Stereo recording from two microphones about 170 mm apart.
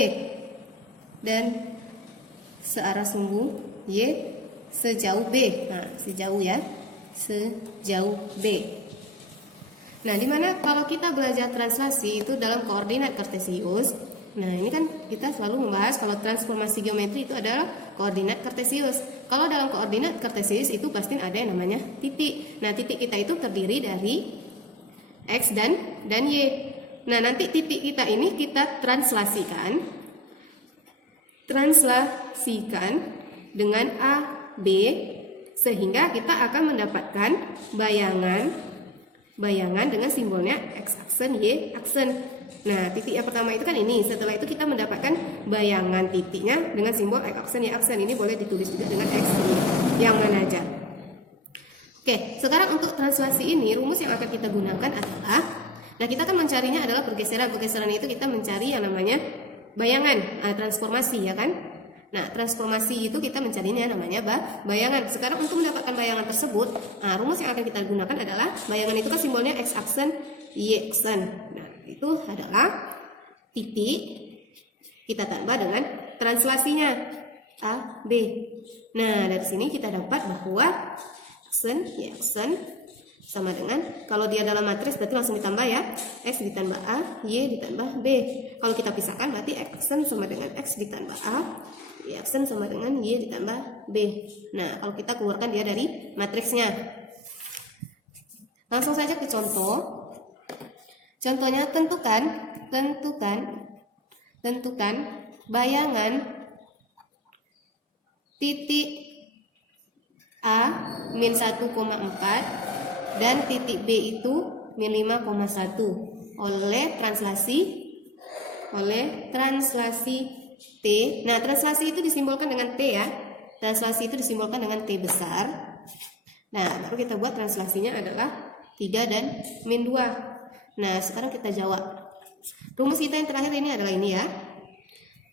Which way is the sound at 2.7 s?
50° right (ahead or behind).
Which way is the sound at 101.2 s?
45° right (ahead or behind).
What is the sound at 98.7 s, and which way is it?
A woman's voice, 45° right (ahead or behind).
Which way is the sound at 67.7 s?
40° right (ahead or behind).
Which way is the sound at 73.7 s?
45° right (ahead or behind).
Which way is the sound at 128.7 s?
40° right (ahead or behind).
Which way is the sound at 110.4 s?
45° right (ahead or behind).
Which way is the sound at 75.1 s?
45° right (ahead or behind).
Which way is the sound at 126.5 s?
40° right (ahead or behind).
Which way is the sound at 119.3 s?
45° right (ahead or behind).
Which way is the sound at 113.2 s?
40° right (ahead or behind).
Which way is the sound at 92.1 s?
40° right (ahead or behind).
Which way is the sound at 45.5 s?
50° right (ahead or behind).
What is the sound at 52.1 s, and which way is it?
A woman's voice, 45° right (ahead or behind).